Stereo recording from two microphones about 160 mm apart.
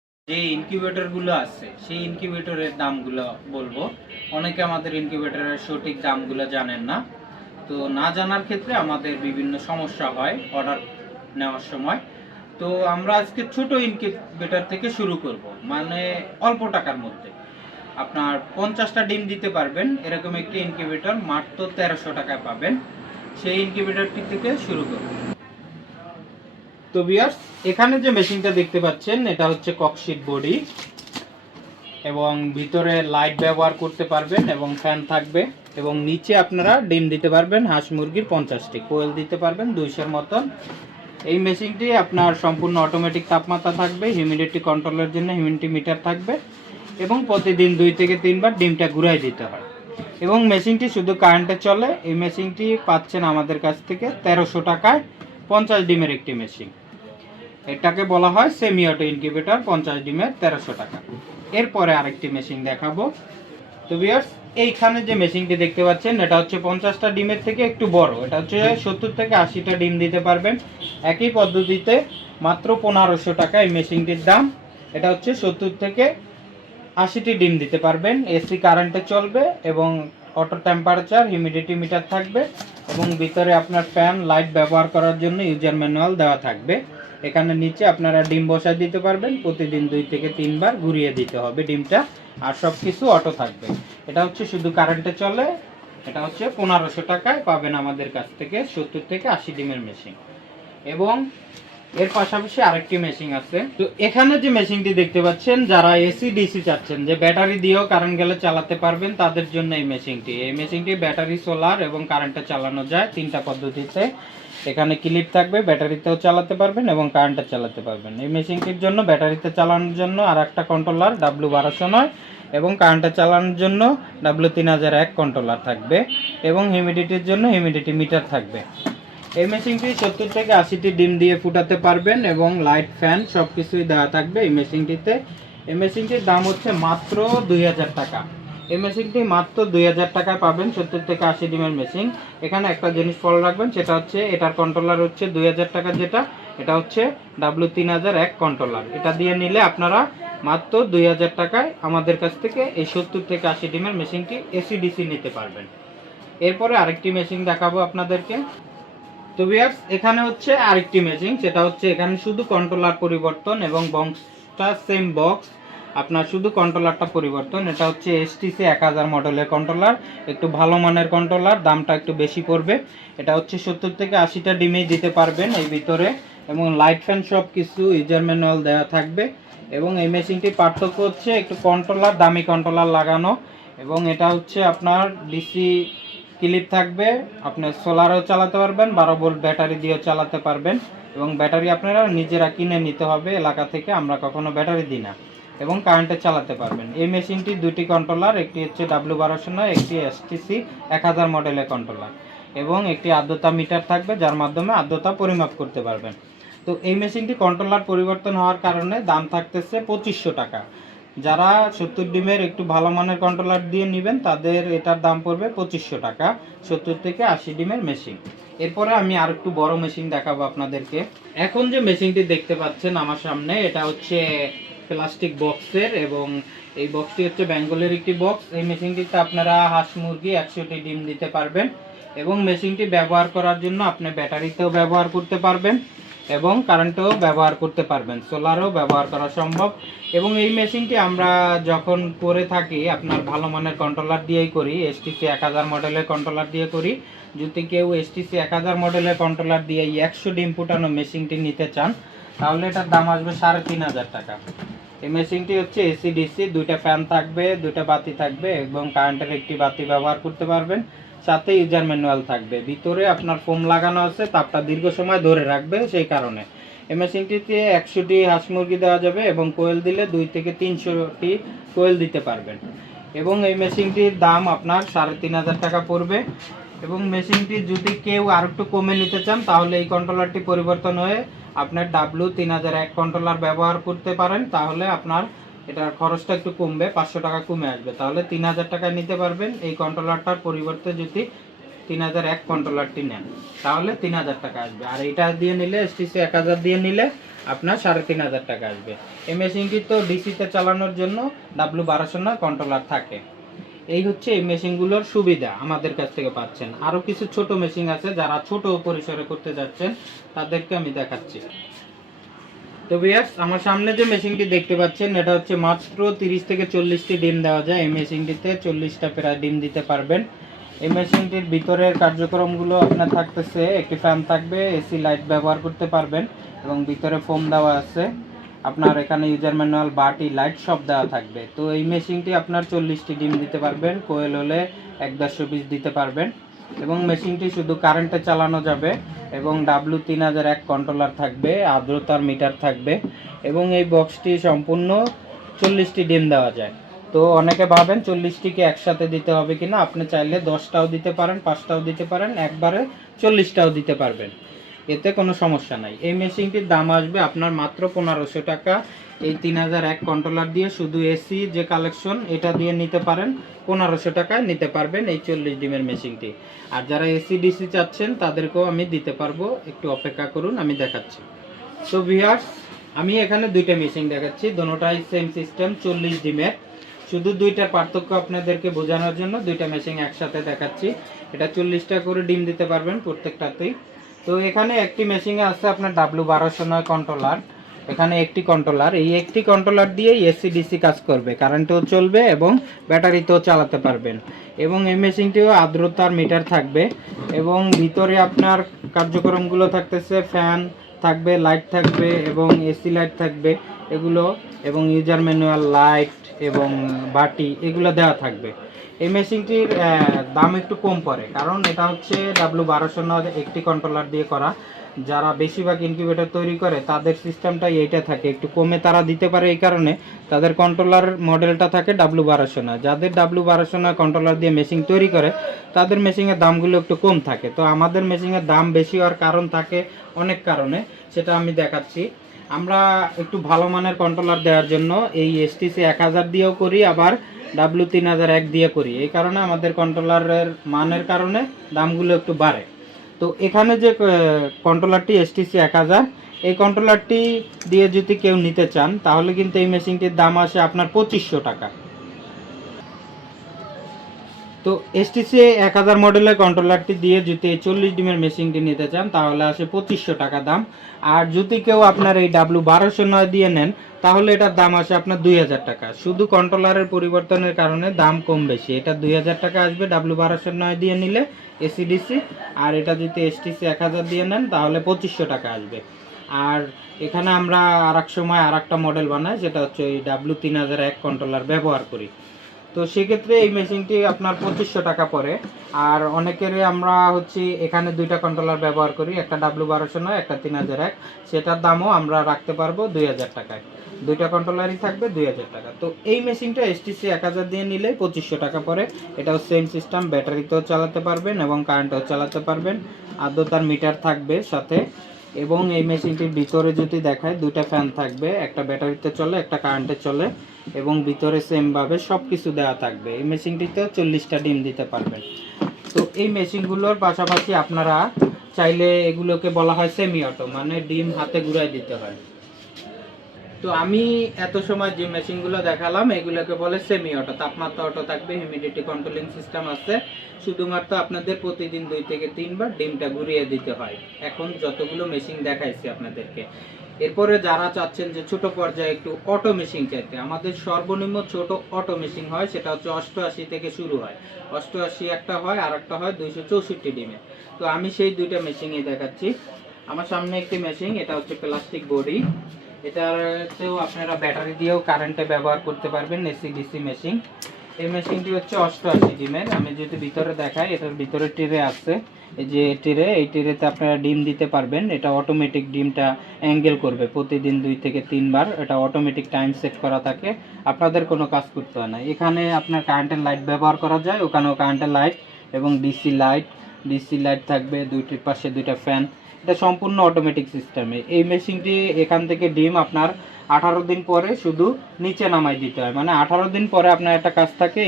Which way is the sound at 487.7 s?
15° right (ahead or behind).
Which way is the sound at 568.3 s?
50° right (ahead or behind).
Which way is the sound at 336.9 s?
20° right (ahead or behind).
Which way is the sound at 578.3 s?
45° right (ahead or behind).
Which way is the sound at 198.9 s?
40° right (ahead or behind).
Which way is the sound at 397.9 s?
55° right (ahead or behind).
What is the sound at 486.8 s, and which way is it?
Speech, 30° right (ahead or behind).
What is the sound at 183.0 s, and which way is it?
Speech, 45° right (ahead or behind).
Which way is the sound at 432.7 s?
45° right (ahead or behind).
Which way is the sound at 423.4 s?
70° right (ahead or behind).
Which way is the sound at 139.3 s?
20° right (ahead or behind).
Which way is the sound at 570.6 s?
45° right (ahead or behind).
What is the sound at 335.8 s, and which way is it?
Speech, 5° right (ahead or behind).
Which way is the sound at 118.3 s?
40° right (ahead or behind).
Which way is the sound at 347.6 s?
25° right (ahead or behind).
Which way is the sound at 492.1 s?
20° right (ahead or behind).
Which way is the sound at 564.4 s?
55° right (ahead or behind).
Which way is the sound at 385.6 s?
25° right (ahead or behind).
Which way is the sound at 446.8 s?
50° right (ahead or behind).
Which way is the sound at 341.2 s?
45° right (ahead or behind).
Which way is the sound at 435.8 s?
55° right (ahead or behind).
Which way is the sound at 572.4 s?
Centre (ahead or behind).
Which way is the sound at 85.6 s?
55° right (ahead or behind).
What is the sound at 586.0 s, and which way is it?
A man's voice, 45° right (ahead or behind).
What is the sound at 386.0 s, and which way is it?
Speech, 10° right (ahead or behind).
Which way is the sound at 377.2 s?
60° right (ahead or behind).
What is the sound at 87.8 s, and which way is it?
Speech, 50° right (ahead or behind).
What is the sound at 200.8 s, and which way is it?
Speech, 40° right (ahead or behind).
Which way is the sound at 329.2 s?
20° right (ahead or behind).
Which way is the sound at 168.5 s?
40° right (ahead or behind).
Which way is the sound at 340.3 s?
25° right (ahead or behind).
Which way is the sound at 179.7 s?
55° right (ahead or behind).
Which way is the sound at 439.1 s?
45° right (ahead or behind).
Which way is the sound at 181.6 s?
40° right (ahead or behind).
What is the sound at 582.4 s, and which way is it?
Speech, 15° right (ahead or behind).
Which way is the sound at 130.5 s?
55° right (ahead or behind).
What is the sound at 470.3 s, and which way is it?
Speech, 60° right (ahead or behind).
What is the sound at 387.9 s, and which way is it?
Speech, 45° right (ahead or behind).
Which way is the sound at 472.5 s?
55° right (ahead or behind).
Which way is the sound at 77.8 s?
40° right (ahead or behind).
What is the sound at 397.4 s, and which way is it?
Speech, 40° right (ahead or behind).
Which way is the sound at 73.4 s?
55° right (ahead or behind).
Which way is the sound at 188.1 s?
40° right (ahead or behind).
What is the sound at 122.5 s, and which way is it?
Speech, 40° right (ahead or behind).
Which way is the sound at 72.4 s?
40° right (ahead or behind).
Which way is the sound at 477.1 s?
50° right (ahead or behind).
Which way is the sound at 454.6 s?
50° right (ahead or behind).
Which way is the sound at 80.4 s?
35° right (ahead or behind).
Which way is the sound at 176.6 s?
50° right (ahead or behind).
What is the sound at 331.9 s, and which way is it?
Speech, 15° right (ahead or behind).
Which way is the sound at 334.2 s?
10° right (ahead or behind).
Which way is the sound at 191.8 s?
40° right (ahead or behind).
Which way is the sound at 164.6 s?
40° right (ahead or behind).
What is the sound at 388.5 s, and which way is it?
Speech, 65° right (ahead or behind).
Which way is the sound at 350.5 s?
45° right (ahead or behind).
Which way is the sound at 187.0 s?
35° right (ahead or behind).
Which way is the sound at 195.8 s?
45° right (ahead or behind).